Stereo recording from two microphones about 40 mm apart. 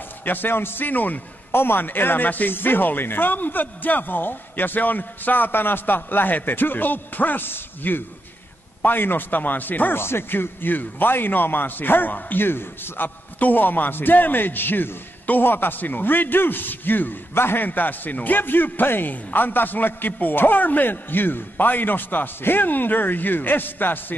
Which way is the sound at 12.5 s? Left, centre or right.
Left.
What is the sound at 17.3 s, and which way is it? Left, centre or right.
A man's voice, left.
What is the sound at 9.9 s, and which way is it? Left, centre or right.
Speech, left.